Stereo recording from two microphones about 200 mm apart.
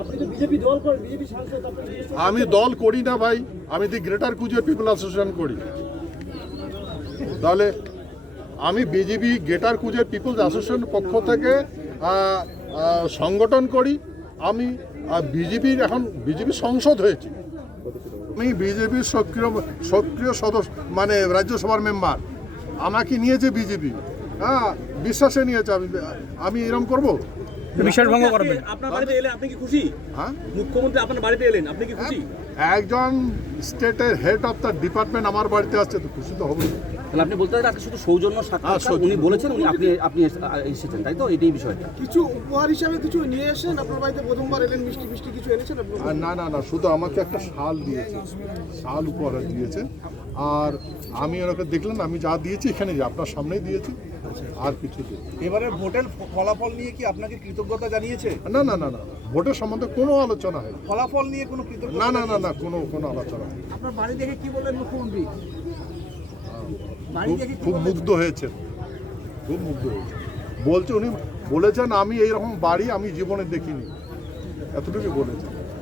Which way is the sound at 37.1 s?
50° right (ahead or behind).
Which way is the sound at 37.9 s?
50° right (ahead or behind).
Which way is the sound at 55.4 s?
45° right (ahead or behind).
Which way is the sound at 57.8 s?
40° right (ahead or behind).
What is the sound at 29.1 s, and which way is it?
A man's voice, 60° right (ahead or behind).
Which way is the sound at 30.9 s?
60° right (ahead or behind).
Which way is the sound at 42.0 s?
30° right (ahead or behind).